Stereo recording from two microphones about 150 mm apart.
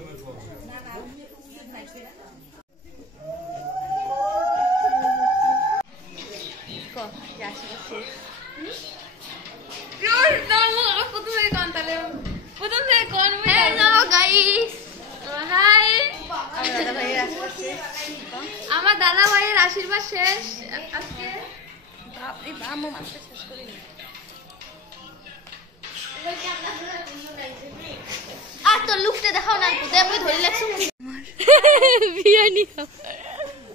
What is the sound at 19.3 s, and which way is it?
A woman's voice, 15° right (ahead or behind).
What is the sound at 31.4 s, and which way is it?
Speech, 55° right (ahead or behind).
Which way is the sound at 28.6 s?
Centre (ahead or behind).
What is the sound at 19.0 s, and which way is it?
A woman's voice, 30° right (ahead or behind).